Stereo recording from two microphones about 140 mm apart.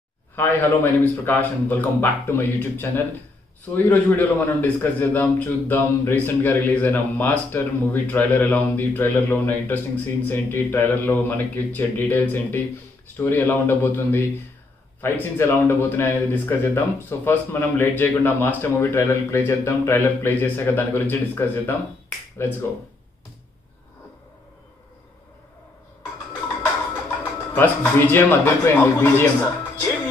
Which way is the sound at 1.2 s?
15° left (ahead or behind).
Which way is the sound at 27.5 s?
10° left (ahead or behind).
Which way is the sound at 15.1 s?
15° left (ahead or behind).